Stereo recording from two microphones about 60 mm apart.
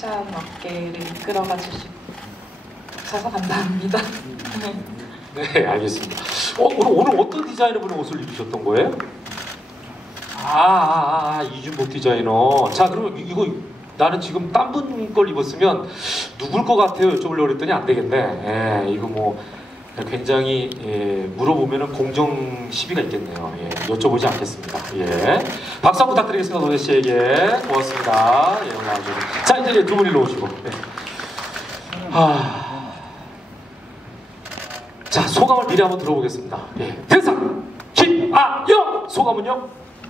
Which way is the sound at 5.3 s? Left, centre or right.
Centre.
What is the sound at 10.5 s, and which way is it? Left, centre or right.
A man's voice, centre.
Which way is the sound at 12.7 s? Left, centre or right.
Centre.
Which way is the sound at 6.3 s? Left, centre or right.
Centre.